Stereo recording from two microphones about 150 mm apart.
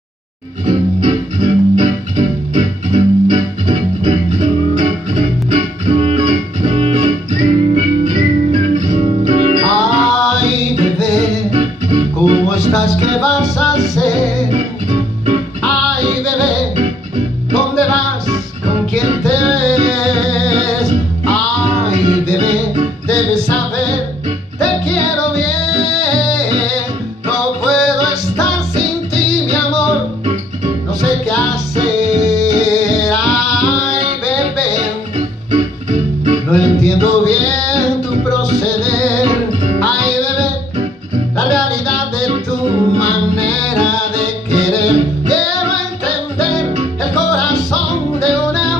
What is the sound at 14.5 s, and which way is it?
Music, 45° right (ahead or behind).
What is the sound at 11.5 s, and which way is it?
Music, 50° right (ahead or behind).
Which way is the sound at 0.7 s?
50° right (ahead or behind).